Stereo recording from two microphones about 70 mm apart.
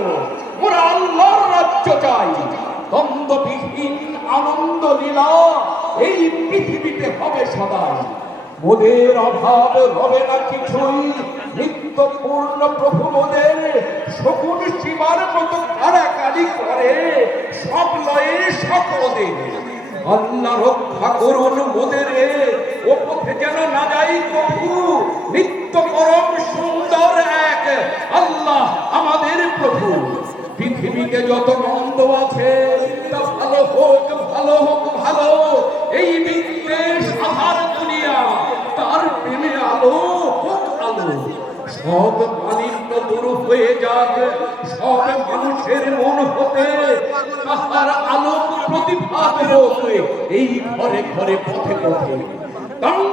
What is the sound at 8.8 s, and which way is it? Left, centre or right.
Speech, left.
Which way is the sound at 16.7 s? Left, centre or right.
Centre.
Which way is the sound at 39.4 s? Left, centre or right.
Centre.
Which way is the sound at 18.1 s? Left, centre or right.
Centre.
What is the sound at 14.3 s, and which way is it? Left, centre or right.
Speech, centre.